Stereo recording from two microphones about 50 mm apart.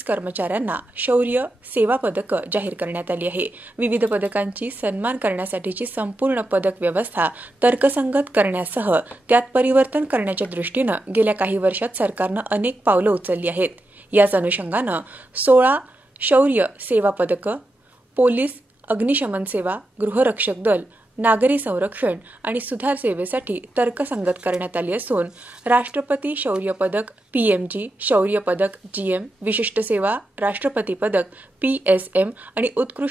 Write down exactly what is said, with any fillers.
कर्मचाऱ्यांना शौर्य सेवा पदकं जाहीर करण्यात आली आहे. विविध पदकांची सन्मान करण्यासाठीची संपूर्ण पदक व्यवस्था तर्कसंगत करण्यासह त्यात परिवर्तन करण्याच्या दृष्टीनं गेल्या काही वर्षात सरकारनं अनेक पावलं उचलली आहेत. याच अनुषंगानं सोळा शौर्य सेवा पदकं पोलीस, अग्निशमन सेवा, गृहरक्षक दल, नागरी संरक्षण आणि सुधार सेवेसाठी तर्कसंगत करण्यात आली असून राष्ट्रपती शौर्य पदक पीएमजी, शौर्य पदक जीएम, विशिष्ट सेवा राष्ट्रपती पदक पीएसएम आणि उत्कृष्ट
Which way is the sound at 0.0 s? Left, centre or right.
Right.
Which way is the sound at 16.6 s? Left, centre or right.
Right.